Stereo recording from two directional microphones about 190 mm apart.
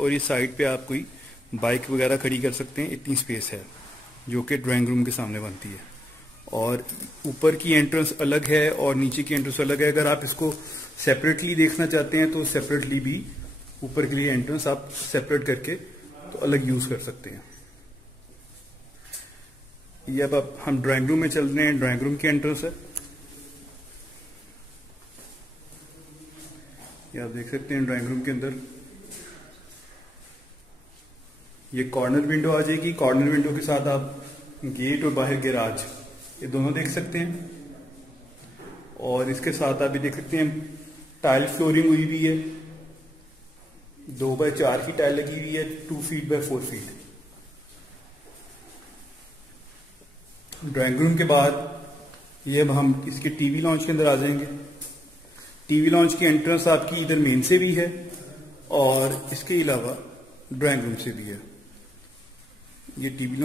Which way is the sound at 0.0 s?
5° left (ahead or behind).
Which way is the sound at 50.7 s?
20° left (ahead or behind).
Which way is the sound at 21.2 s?
15° left (ahead or behind).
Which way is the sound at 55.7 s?
15° left (ahead or behind).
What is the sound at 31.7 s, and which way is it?
A man's voice, 10° left (ahead or behind).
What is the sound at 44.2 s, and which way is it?
A man's voice, 15° left (ahead or behind).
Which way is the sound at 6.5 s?
15° left (ahead or behind).